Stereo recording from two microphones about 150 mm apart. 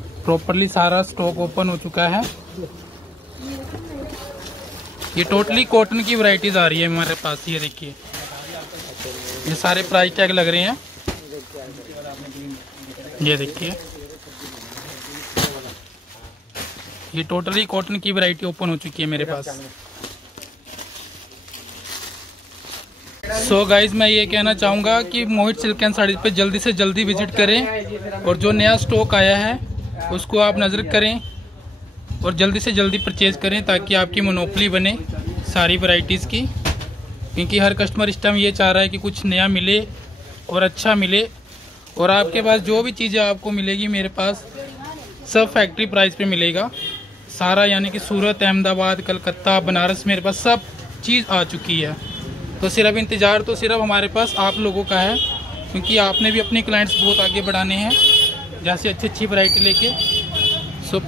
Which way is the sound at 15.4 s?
40° left (ahead or behind).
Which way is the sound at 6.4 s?
5° right (ahead or behind).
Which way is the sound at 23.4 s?
Centre (ahead or behind).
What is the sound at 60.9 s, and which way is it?
Speech, centre (ahead or behind).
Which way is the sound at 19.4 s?
25° left (ahead or behind).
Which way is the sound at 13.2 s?
10° right (ahead or behind).